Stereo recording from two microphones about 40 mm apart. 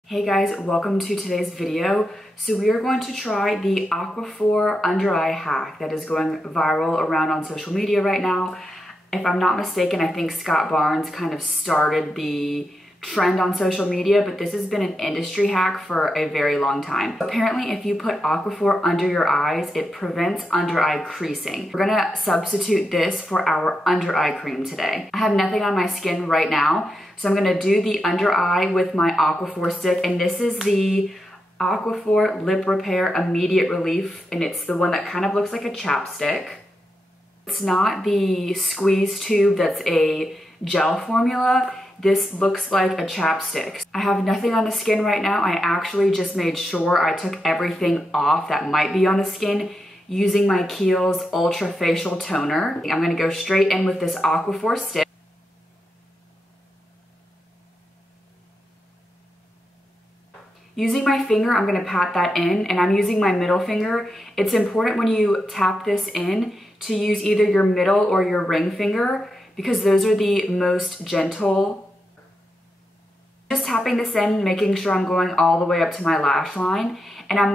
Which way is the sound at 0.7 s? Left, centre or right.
Centre.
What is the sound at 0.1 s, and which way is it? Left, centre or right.
Speech, centre.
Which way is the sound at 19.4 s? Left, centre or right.
Centre.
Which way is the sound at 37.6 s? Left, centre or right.
Centre.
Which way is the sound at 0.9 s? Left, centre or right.
Centre.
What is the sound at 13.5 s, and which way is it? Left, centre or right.
A woman's voice, centre.